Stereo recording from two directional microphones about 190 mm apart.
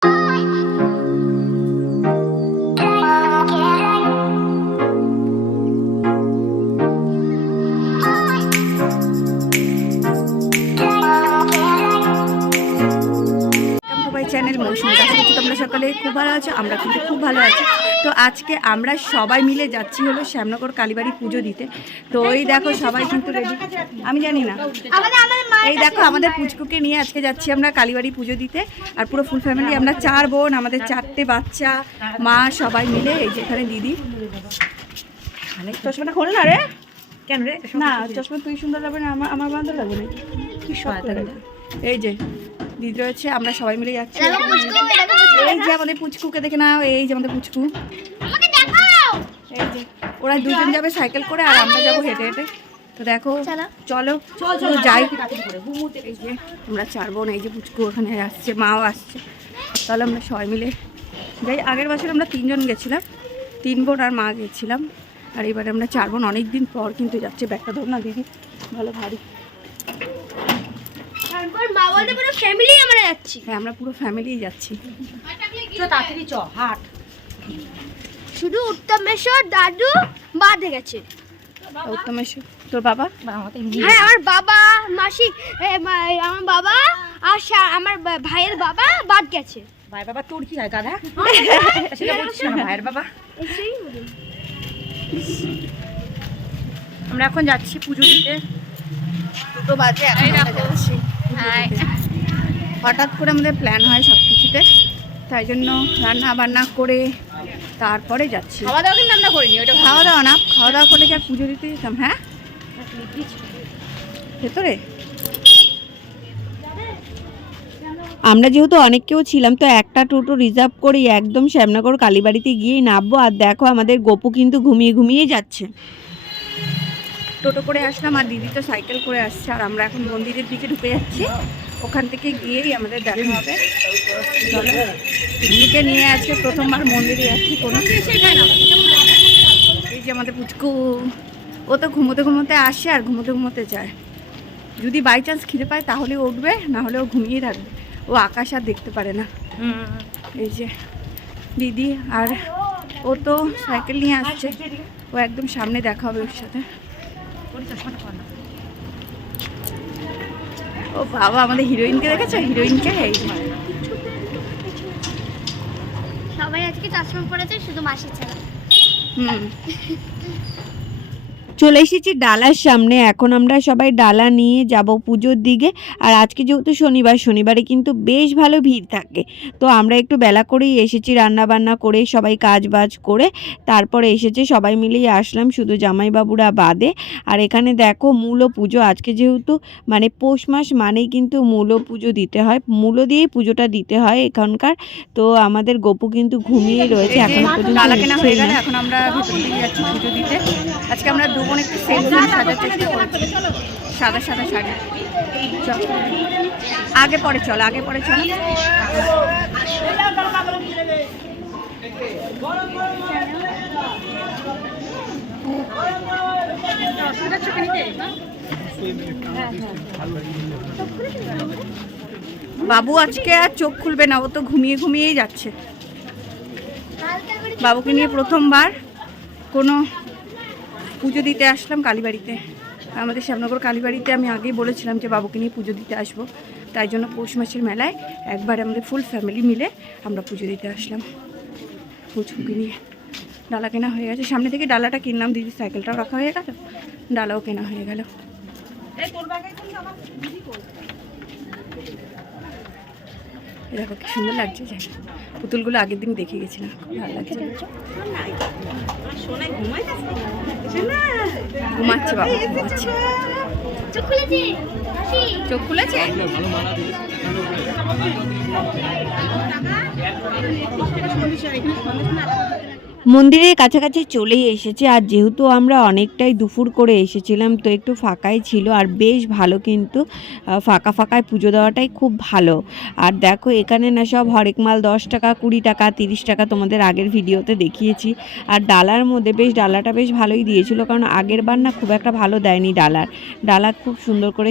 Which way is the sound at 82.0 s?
10° left (ahead or behind).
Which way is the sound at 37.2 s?
15° right (ahead or behind).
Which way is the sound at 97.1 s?
5° right (ahead or behind).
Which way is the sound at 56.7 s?
20° left (ahead or behind).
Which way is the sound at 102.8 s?
15° left (ahead or behind).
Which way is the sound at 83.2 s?
20° right (ahead or behind).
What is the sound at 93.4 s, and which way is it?
Speech, 10° left (ahead or behind).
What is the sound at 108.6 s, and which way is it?
Speech, 20° right (ahead or behind).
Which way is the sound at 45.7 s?
20° left (ahead or behind).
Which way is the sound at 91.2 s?
10° left (ahead or behind).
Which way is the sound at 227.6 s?
10° left (ahead or behind).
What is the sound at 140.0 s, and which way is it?
Speech, 15° left (ahead or behind).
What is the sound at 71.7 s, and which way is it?
A woman's voice, 60° right (ahead or behind).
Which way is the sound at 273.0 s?
30° left (ahead or behind).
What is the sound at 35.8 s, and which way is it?
Speech, 5° left (ahead or behind).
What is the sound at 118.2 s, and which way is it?
A woman's voice, 30° left (ahead or behind).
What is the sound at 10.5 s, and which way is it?
Music, centre (ahead or behind).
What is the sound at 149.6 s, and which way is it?
Speech, 5° right (ahead or behind).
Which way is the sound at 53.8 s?
10° left (ahead or behind).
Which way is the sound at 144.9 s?
10° left (ahead or behind).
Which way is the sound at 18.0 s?
10° left (ahead or behind).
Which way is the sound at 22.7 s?
15° left (ahead or behind).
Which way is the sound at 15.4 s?
10° left (ahead or behind).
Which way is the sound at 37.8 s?
5° left (ahead or behind).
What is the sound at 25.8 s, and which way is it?
Speech, 15° left (ahead or behind).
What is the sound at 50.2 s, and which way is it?
A woman's voice, 25° left (ahead or behind).